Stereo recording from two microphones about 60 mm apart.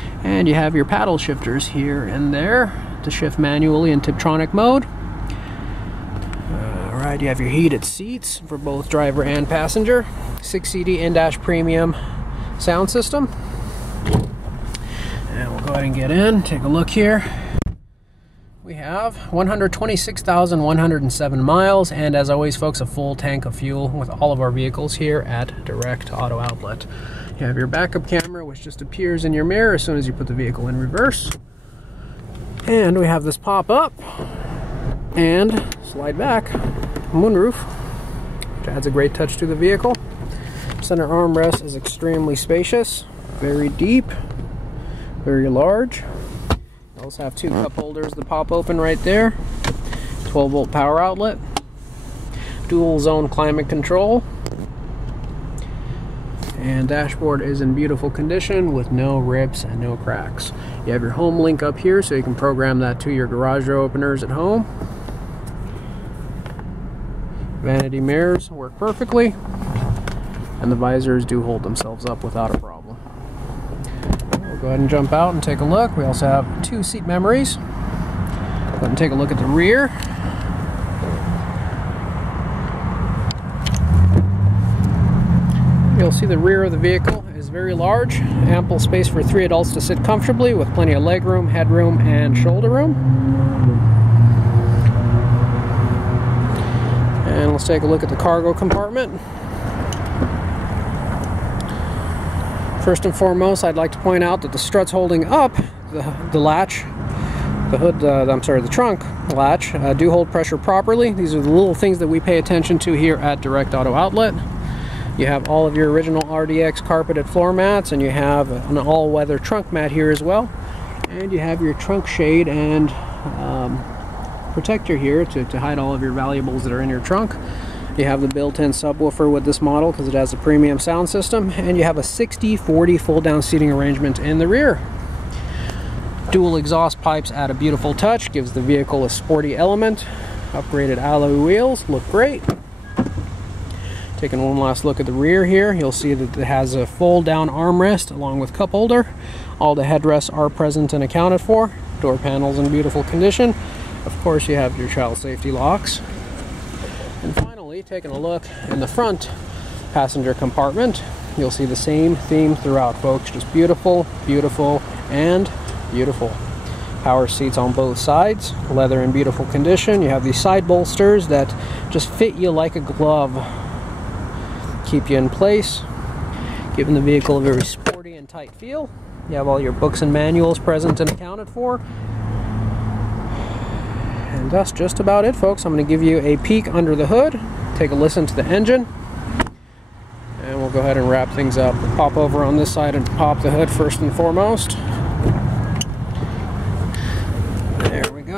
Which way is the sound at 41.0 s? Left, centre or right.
Left.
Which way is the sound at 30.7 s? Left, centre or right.
Centre.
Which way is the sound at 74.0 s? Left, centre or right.
Right.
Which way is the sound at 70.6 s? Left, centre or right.
Centre.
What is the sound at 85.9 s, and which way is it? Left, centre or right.
Speech, right.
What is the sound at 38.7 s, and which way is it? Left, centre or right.
Speech, left.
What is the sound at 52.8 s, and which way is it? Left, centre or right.
Speech, centre.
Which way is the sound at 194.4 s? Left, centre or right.
Centre.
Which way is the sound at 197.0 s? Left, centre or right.
Centre.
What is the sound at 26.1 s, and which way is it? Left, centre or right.
Speech, centre.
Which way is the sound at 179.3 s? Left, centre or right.
Centre.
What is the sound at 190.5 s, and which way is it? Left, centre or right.
Speech, centre.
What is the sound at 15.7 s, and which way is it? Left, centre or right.
Speech, right.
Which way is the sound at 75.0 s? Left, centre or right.
Centre.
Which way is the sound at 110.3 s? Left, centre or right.
Centre.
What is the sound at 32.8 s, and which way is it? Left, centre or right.
Speech, left.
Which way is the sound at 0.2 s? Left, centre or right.
Centre.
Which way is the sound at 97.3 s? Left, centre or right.
Centre.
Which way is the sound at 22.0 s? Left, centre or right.
Centre.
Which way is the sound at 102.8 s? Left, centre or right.
Centre.